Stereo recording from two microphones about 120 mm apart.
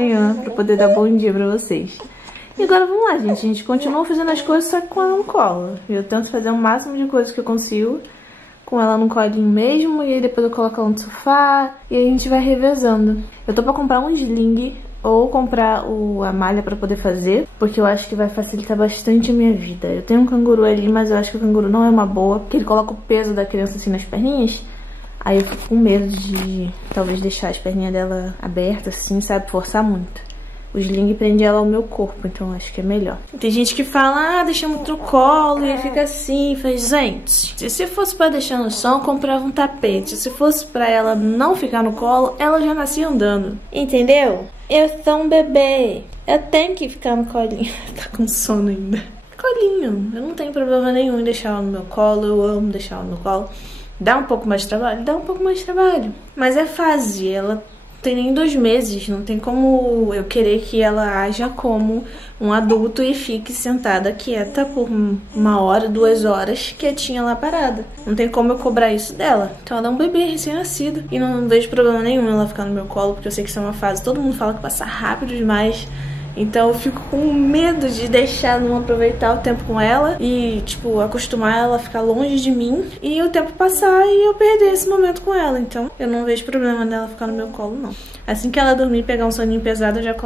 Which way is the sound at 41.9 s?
15° left (ahead or behind).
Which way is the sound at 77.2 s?
15° left (ahead or behind).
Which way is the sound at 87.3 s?
15° left (ahead or behind).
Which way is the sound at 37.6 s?
Centre (ahead or behind).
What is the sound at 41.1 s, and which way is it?
Speech, 15° left (ahead or behind).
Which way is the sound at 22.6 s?
15° left (ahead or behind).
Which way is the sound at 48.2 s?
Centre (ahead or behind).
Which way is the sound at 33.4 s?
5° left (ahead or behind).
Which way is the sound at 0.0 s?
15° left (ahead or behind).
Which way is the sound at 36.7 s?
5° right (ahead or behind).